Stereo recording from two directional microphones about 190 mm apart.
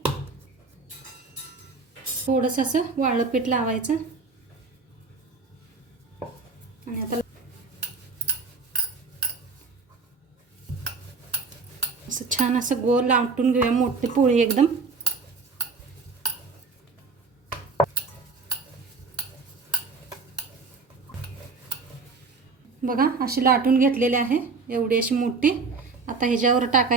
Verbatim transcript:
थोडंसं असं वाळलं पीठ लावायचं आणि आता असं छान असं गोल लाटून घेऊया, मोठी पोळी एकदम. बघा अशी लाटून घेतलेली आहे, एवढी अशी मोठी. आता ह्याच्यावर टाकायची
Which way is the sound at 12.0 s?
45° right (ahead or behind).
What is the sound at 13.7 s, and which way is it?
Speech, 40° right (ahead or behind).